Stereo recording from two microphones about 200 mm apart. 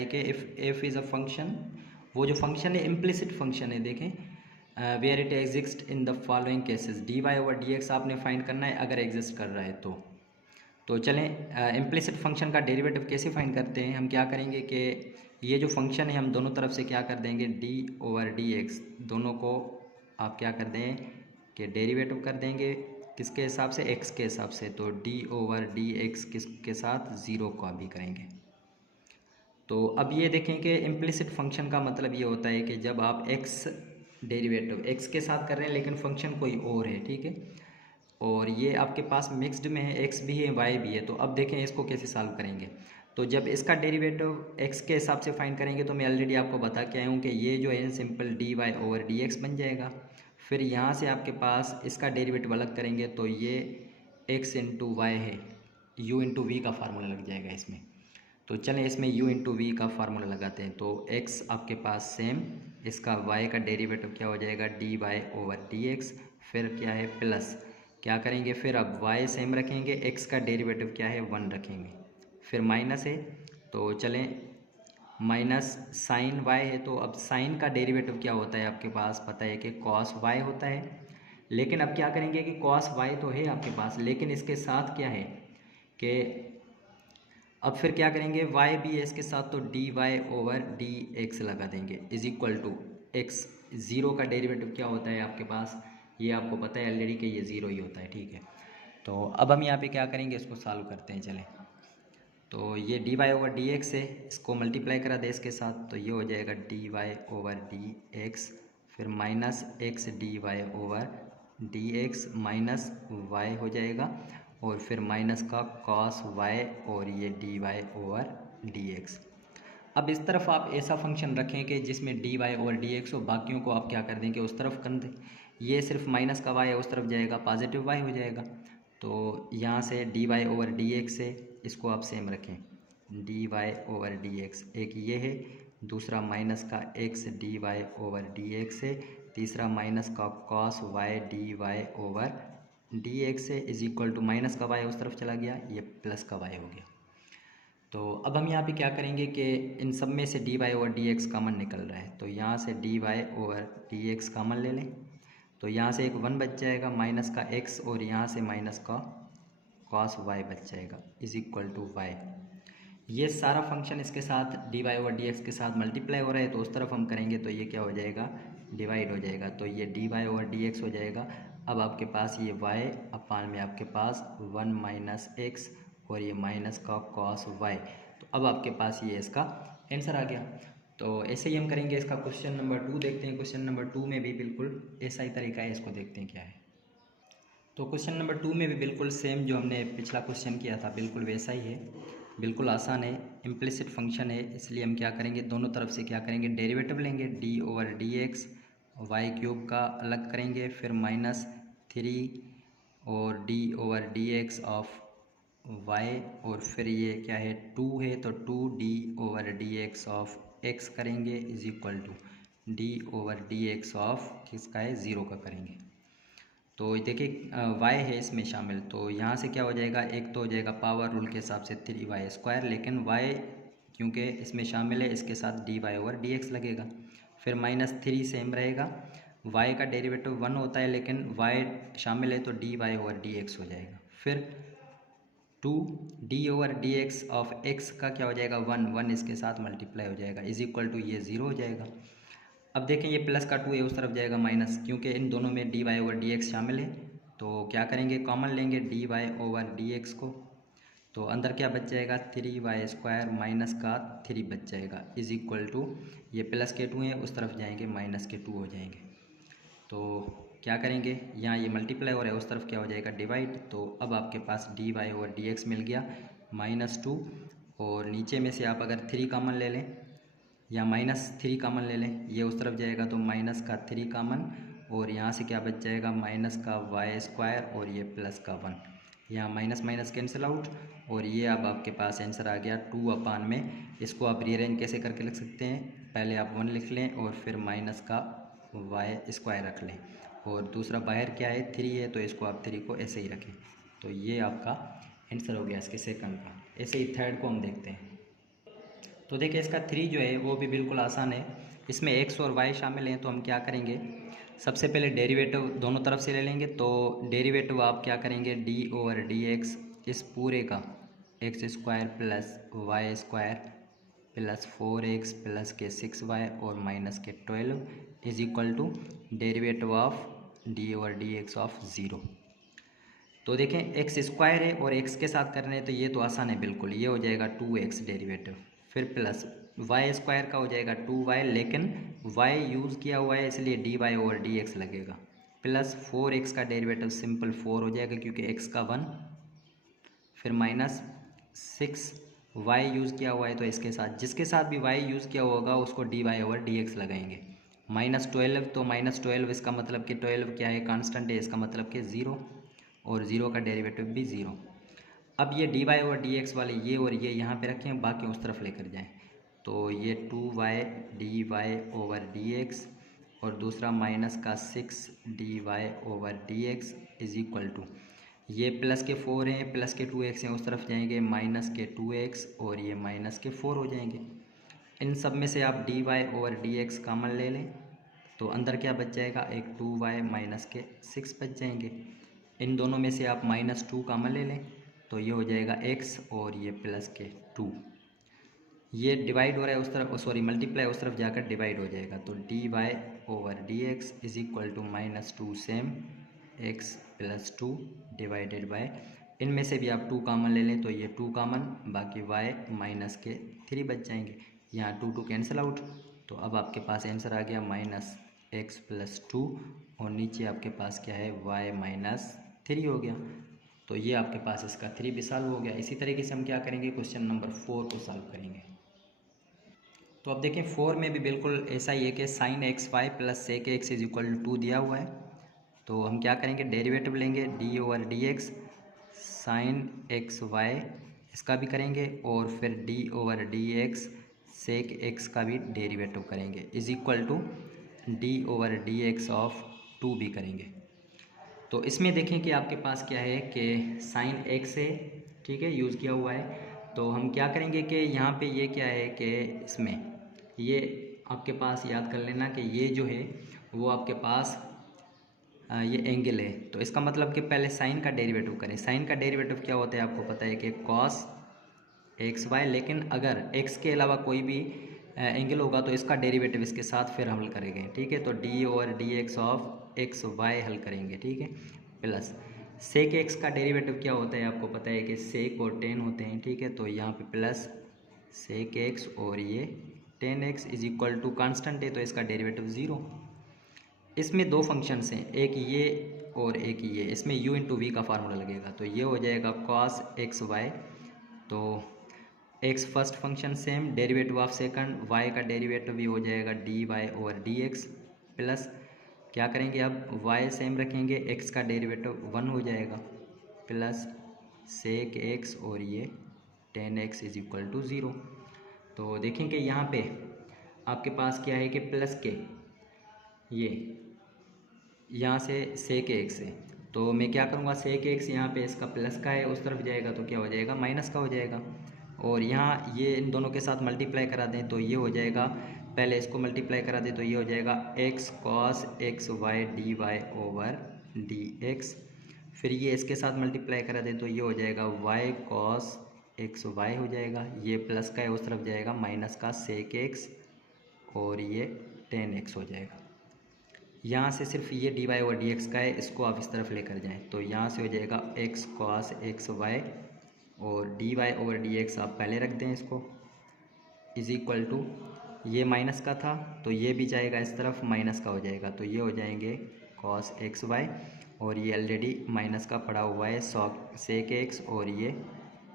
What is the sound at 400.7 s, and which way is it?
Speech, 50° right (ahead or behind).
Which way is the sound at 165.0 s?
45° right (ahead or behind).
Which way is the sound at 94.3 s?
60° right (ahead or behind).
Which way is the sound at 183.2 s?
55° right (ahead or behind).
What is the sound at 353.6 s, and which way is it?
A man's voice, 50° right (ahead or behind).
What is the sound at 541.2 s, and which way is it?
A man's voice, 50° right (ahead or behind).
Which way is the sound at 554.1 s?
50° right (ahead or behind).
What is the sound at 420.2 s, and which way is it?
Speech, 45° right (ahead or behind).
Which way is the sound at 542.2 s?
50° right (ahead or behind).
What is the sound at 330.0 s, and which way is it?
A man's voice, 50° right (ahead or behind).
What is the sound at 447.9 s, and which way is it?
A man's voice, 50° right (ahead or behind).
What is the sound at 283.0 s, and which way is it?
A man's voice, 50° right (ahead or behind).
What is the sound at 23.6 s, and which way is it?
Speech, 50° right (ahead or behind).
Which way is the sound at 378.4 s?
50° right (ahead or behind).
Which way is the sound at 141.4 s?
45° right (ahead or behind).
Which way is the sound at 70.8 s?
50° right (ahead or behind).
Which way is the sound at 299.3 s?
45° right (ahead or behind).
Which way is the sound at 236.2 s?
55° right (ahead or behind).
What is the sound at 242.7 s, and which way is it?
Speech, 50° right (ahead or behind).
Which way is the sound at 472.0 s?
50° right (ahead or behind).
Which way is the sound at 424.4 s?
55° right (ahead or behind).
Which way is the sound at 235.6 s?
55° right (ahead or behind).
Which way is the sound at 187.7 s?
40° right (ahead or behind).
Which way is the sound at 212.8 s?
50° right (ahead or behind).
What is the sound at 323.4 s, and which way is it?
A man's voice, 55° right (ahead or behind).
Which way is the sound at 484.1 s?
50° right (ahead or behind).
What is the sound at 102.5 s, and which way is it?
A man's voice, 50° right (ahead or behind).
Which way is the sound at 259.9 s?
50° right (ahead or behind).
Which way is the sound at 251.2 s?
55° right (ahead or behind).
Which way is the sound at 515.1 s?
50° right (ahead or behind).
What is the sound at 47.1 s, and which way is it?
A man's voice, 50° right (ahead or behind).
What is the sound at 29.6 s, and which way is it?
Speech, 50° right (ahead or behind).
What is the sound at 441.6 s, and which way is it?
Speech, 50° right (ahead or behind).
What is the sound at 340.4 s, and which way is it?
A man's voice, 50° right (ahead or behind).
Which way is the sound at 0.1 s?
55° right (ahead or behind).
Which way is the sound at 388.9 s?
50° right (ahead or behind).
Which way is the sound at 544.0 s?
45° right (ahead or behind).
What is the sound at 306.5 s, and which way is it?
A man's voice, 50° right (ahead or behind).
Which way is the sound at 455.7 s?
50° right (ahead or behind).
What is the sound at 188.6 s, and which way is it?
A man's voice, 50° right (ahead or behind).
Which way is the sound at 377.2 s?
50° right (ahead or behind).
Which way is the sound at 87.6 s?
50° right (ahead or behind).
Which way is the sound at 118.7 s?
50° right (ahead or behind).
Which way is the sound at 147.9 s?
45° right (ahead or behind).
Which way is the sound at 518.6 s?
60° right (ahead or behind).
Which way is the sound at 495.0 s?
50° right (ahead or behind).